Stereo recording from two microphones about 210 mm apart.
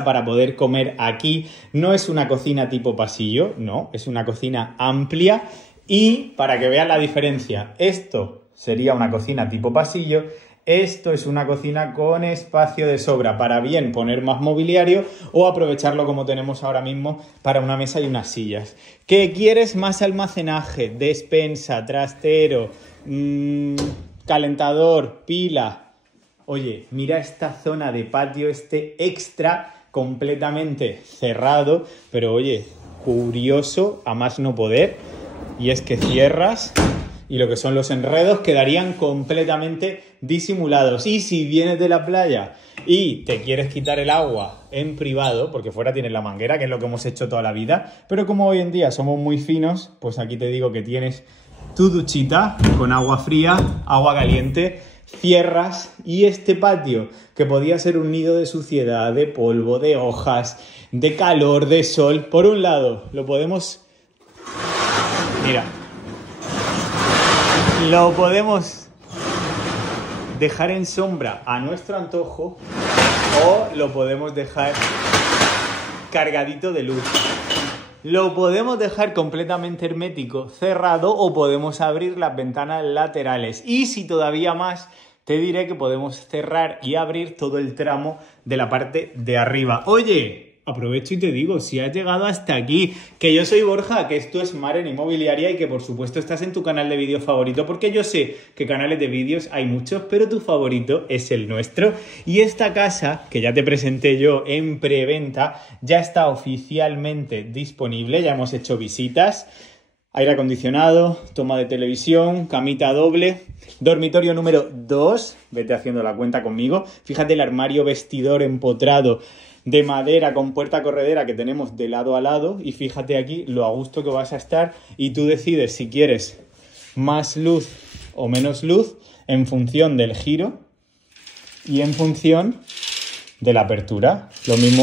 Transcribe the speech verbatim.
para poder comer aquí. No es una cocina tipo pasillo, no, es una cocina amplia. Y para que vean la diferencia, esto sería una cocina tipo pasillo, esto es una cocina con espacio de sobra para bien poner más mobiliario o aprovecharlo como tenemos ahora mismo para una mesa y unas sillas. ¿Qué quieres? Más almacenaje, despensa, trastero, mmm, calentador, pila. Oye, mira esta zona de patio, este extra completamente cerrado, pero oye, curioso a más no poder. Y es que cierras y lo que son los enredos quedarían completamente disimulados. Y si vienes de la playa y te quieres quitar el agua en privado, porque fuera tienes la manguera, que es lo que hemos hecho toda la vida, pero como hoy en día somos muy finos, pues aquí te digo que tienes tu duchita con agua fría, agua caliente, cierras y este patio, que podía ser un nido de suciedad, de polvo, de hojas, de calor, de sol, por un lado lo podemos... Mira, lo podemos dejar en sombra a nuestro antojo o lo podemos dejar cargadito de luz. Lo podemos dejar completamente hermético, cerrado, o podemos abrir las ventanas laterales. Y si todavía más, te diré que podemos cerrar y abrir todo el tramo de la parte de arriba. Oye, aprovecho y te digo, si has llegado hasta aquí, que yo soy Borja, que esto es Maren Inmobiliaria y que por supuesto estás en tu canal de vídeos favorito, porque yo sé que canales de vídeos hay muchos, pero tu favorito es el nuestro. Y esta casa, que ya te presenté yo en preventa, ya está oficialmente disponible, ya hemos hecho visitas. Aire acondicionado, toma de televisión, camita doble, dormitorio número dos, vete haciendo la cuenta conmigo. Fíjate el armario vestidor empotrado de madera con puerta corredera que tenemos de lado a lado y fíjate aquí lo a gusto que vas a estar y tú decides si quieres más luz o menos luz en función del giro y en función de la apertura. Lo mismo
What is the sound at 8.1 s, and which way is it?
Speech, 15° right (ahead or behind).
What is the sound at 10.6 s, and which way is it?
A man's voice, 15° left (ahead or behind).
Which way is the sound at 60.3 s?
Centre (ahead or behind).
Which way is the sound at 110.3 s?
Centre (ahead or behind).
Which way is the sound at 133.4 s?
25° right (ahead or behind).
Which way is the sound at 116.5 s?
Centre (ahead or behind).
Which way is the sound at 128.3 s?
Centre (ahead or behind).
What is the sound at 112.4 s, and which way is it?
Speech, 5° left (ahead or behind).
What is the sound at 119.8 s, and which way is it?
Speech, centre (ahead or behind).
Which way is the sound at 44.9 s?
Centre (ahead or behind).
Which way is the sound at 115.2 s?
30° right (ahead or behind).